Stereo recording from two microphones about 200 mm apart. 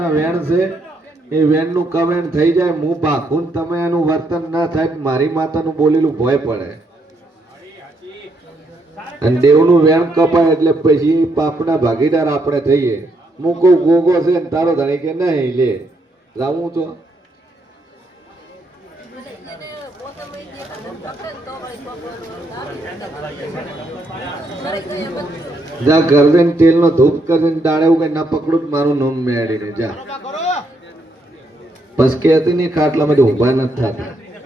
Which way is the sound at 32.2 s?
15° right (ahead or behind).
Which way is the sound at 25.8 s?
15° right (ahead or behind).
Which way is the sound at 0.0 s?
10° right (ahead or behind).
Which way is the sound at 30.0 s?
35° left (ahead or behind).